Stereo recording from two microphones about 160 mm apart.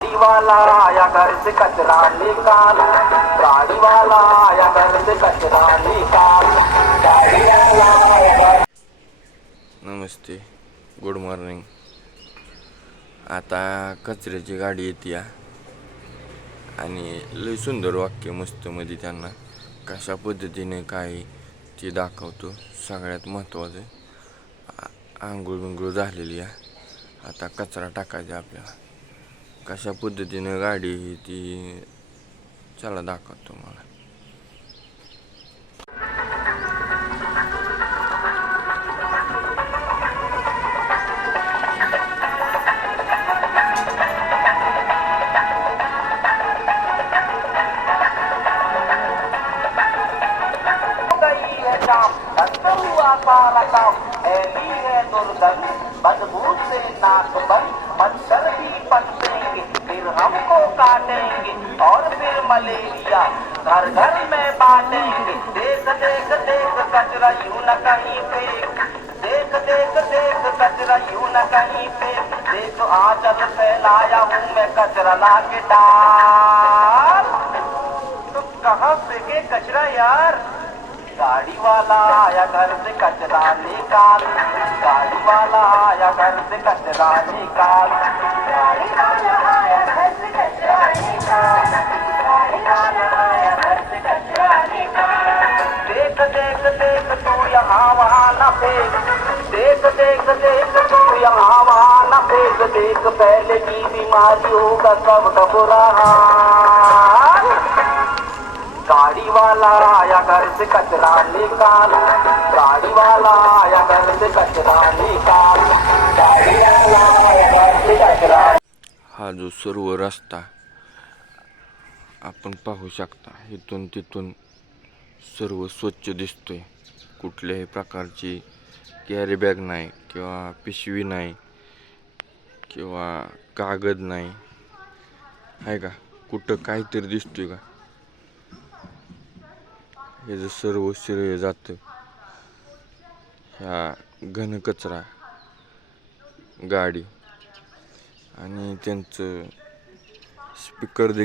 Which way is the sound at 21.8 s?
Centre (ahead or behind).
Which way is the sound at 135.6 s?
5° right (ahead or behind).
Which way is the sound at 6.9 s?
50° left (ahead or behind).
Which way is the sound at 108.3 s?
Centre (ahead or behind).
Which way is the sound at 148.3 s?
20° right (ahead or behind).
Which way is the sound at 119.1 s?
10° left (ahead or behind).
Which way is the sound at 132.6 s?
5° left (ahead or behind).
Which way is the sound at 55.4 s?
15° left (ahead or behind).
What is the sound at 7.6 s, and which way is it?
Speech, 45° left (ahead or behind).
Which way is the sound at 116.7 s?
45° left (ahead or behind).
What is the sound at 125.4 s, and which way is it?
Speech, 10° left (ahead or behind).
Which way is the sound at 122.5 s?
10° left (ahead or behind).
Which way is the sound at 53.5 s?
15° left (ahead or behind).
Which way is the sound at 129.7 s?
15° left (ahead or behind).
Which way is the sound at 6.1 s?
35° left (ahead or behind).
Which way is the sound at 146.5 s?
15° right (ahead or behind).